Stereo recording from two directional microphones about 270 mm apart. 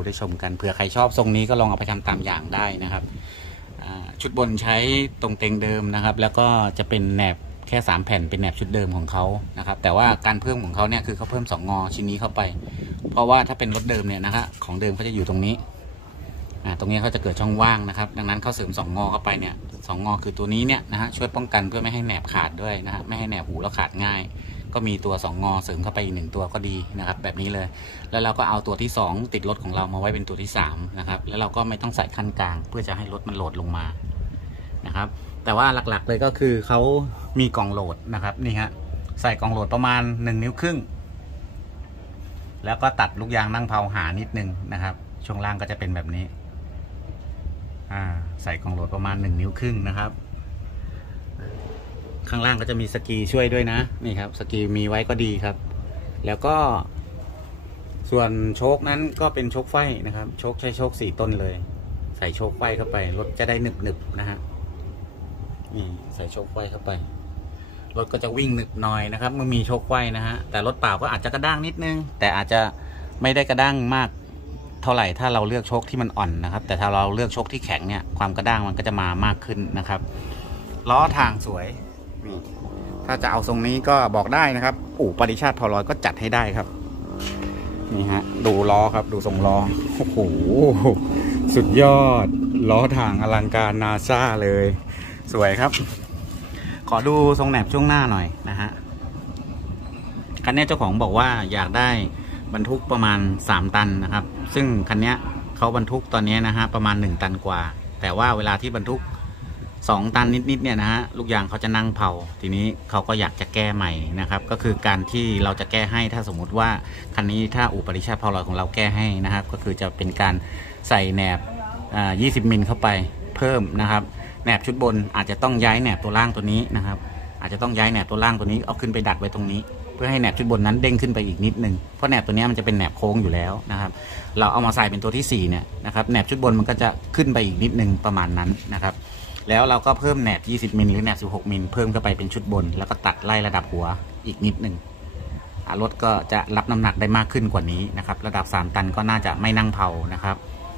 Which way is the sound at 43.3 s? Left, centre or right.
Centre.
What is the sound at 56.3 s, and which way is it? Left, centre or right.
A man's voice, centre.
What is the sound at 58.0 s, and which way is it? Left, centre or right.
Speech, centre.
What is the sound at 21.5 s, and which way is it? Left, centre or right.
Speech, centre.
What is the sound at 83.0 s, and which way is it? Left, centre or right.
Speech, centre.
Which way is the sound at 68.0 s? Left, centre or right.
Centre.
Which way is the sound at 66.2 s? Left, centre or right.
Centre.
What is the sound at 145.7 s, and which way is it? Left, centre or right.
Speech, centre.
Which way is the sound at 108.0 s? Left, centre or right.
Centre.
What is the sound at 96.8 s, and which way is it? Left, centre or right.
A man's voice, centre.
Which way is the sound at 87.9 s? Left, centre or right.
Centre.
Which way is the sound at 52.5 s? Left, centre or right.
Centre.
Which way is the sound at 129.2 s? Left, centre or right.
Centre.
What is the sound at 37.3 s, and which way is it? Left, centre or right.
A man's voice, centre.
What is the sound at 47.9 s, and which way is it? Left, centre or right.
A man's voice, centre.